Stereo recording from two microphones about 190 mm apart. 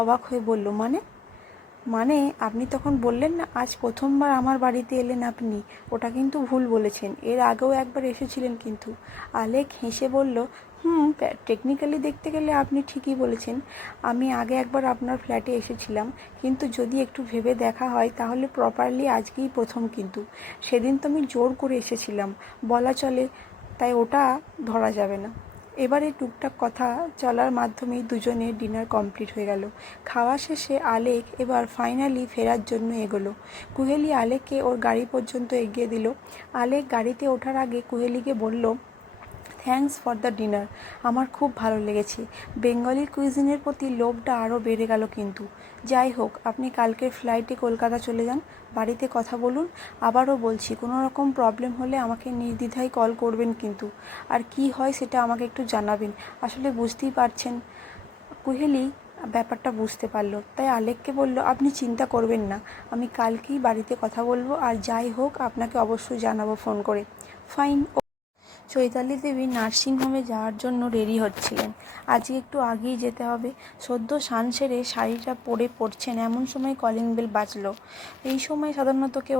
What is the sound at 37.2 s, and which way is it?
A woman's voice, 5° right (ahead or behind).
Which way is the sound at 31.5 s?
10° right (ahead or behind).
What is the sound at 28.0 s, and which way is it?
A woman's voice, 5° left (ahead or behind).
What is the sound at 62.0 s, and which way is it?
A woman's voice, centre (ahead or behind).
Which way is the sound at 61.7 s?
15° right (ahead or behind).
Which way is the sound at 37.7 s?
40° left (ahead or behind).